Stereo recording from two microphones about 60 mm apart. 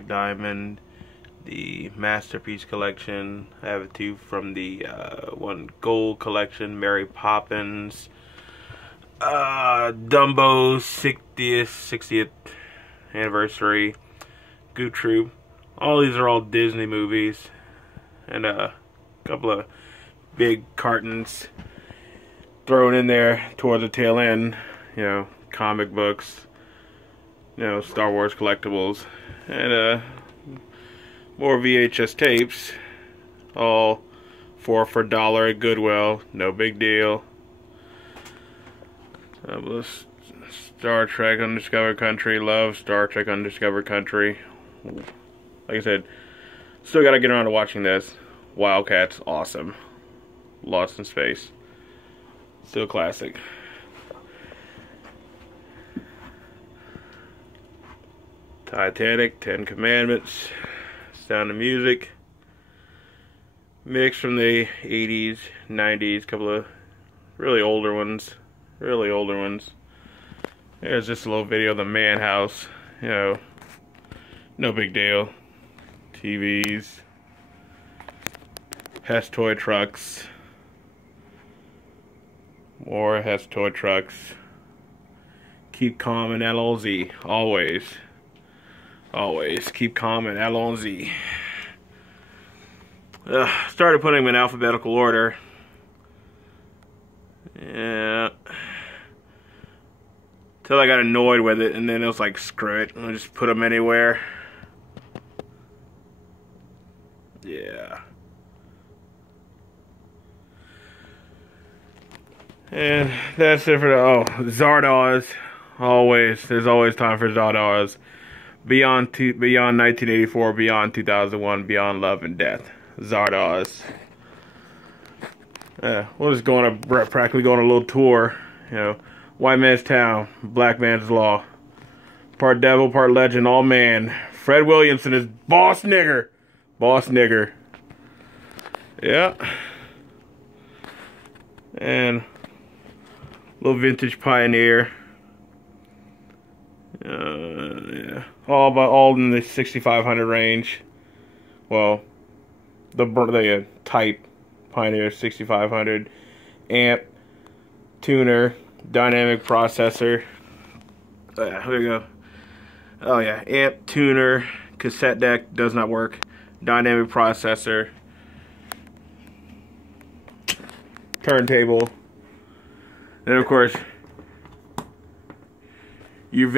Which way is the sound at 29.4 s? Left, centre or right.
Centre.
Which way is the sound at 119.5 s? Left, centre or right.
Centre.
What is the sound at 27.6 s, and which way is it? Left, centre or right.
Speech, centre.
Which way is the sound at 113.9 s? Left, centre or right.
Left.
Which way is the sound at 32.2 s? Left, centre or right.
Centre.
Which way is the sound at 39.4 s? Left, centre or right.
Centre.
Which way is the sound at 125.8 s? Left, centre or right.
Right.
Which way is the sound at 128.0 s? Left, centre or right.
Right.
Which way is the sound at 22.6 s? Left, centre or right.
Right.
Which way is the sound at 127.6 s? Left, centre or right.
Right.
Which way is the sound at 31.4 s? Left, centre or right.
Centre.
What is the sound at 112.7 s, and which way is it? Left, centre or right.
Speech, centre.